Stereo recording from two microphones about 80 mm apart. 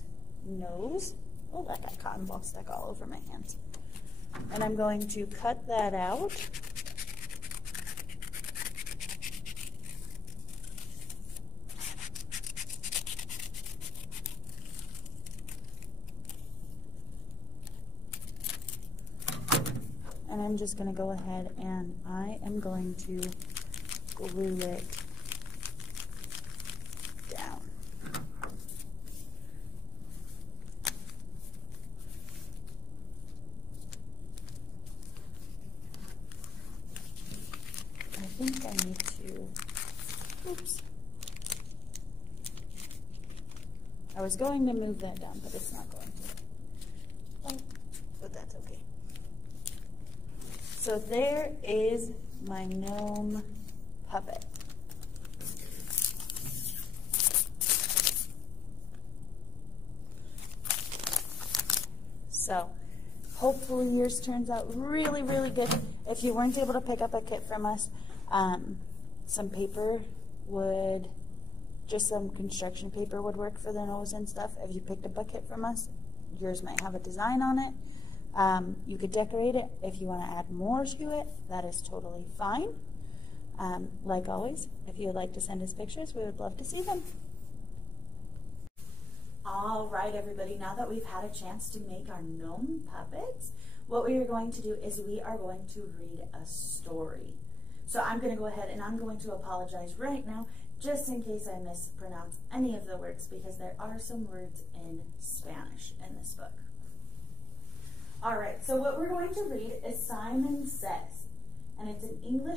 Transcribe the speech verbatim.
nose. Oh, that got cotton ball stuck all over my hands. And I'm going to cut that out. And I'm just going to go ahead and I am going to glue it down. I think I need to, oops. I was going to move that down, but it's not going to. Oh, but that's okay. So there is my gnome puppet. So hopefully yours turns out really, really good. If you weren't able to pick up a kit from us, um, some paper would, just some construction paper would work for the nose and stuff. If you picked up a kit from us, yours might have a design on it. Um, you could decorate it. If you want to add more to it, that is totally fine. Um, like always, if you would like to send us pictures, we would love to see them. All right, everybody, now that we've had a chance to make our gnome puppets, what we are going to do is we are going to read a story. So I'm going to go ahead and I'm going to apologize right now, just in case I mispronounce any of the words, because there are some words in Spanish in this book. All right, so what we're going to read is Simon Says, and it's an English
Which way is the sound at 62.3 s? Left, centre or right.
Left.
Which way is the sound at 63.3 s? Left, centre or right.
Left.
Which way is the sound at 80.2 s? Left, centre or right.
Left.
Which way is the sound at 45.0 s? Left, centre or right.
Left.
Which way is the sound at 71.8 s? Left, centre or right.
Left.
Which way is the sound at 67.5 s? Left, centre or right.
Left.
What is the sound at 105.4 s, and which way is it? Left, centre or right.
Speech, centre.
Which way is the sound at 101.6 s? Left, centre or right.
Centre.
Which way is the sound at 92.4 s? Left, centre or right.
Centre.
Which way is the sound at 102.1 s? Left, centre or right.
Centre.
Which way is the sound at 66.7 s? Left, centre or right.
Left.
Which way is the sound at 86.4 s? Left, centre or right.
Left.